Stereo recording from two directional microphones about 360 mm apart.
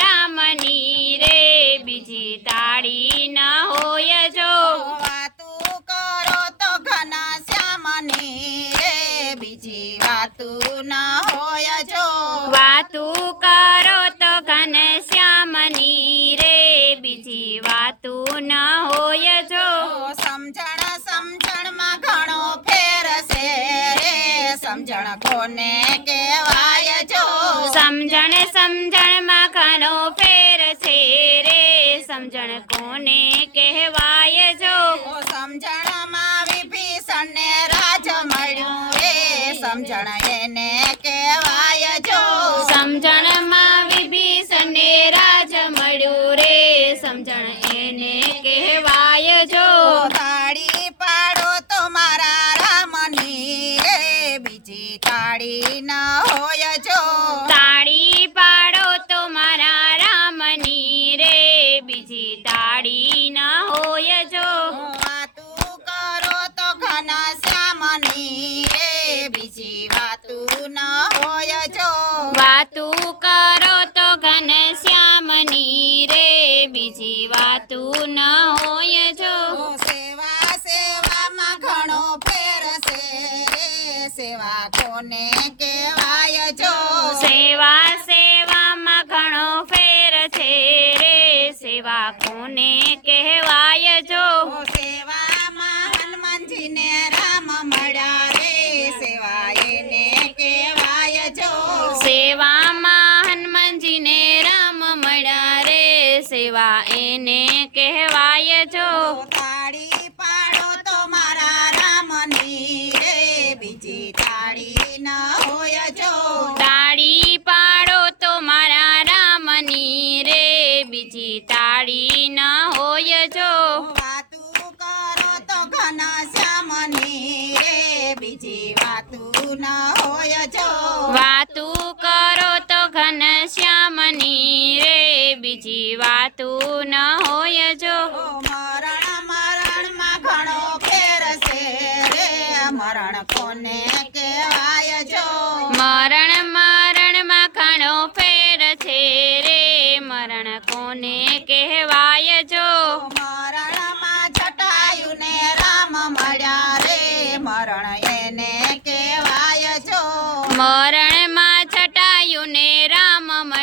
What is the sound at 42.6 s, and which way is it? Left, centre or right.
Child singing, centre.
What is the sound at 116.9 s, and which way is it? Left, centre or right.
Child singing, centre.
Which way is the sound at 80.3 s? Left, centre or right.
Centre.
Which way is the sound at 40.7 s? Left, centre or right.
Centre.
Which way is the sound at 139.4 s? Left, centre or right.
Centre.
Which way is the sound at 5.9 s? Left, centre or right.
Centre.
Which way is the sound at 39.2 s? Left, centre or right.
Left.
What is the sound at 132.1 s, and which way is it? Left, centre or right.
Female singing, centre.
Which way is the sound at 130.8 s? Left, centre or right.
Centre.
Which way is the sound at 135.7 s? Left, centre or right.
Centre.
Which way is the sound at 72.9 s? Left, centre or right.
Centre.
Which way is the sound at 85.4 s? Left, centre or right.
Centre.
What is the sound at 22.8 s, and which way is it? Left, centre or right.
Child singing, centre.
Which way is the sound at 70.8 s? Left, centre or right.
Centre.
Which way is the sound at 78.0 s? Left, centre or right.
Centre.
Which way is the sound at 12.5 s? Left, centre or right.
Centre.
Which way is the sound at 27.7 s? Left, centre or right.
Centre.